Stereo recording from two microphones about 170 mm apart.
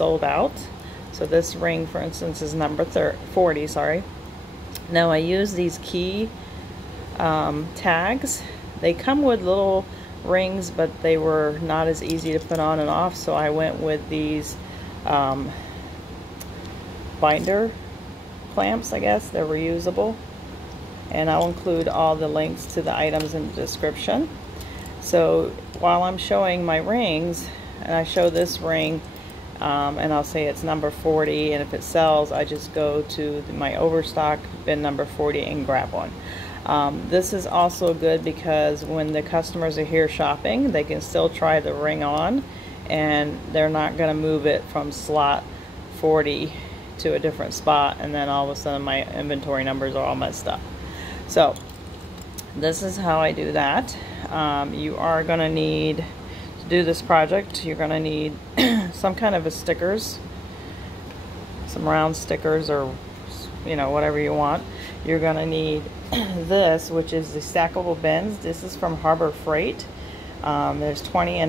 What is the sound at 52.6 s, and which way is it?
Speech, 10° right (ahead or behind).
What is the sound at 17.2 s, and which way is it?
Speech, 25° right (ahead or behind).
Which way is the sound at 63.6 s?
5° right (ahead or behind).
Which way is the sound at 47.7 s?
10° right (ahead or behind).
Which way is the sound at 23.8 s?
15° right (ahead or behind).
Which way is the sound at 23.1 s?
35° right (ahead or behind).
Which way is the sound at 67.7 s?
20° right (ahead or behind).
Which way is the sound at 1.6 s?
10° right (ahead or behind).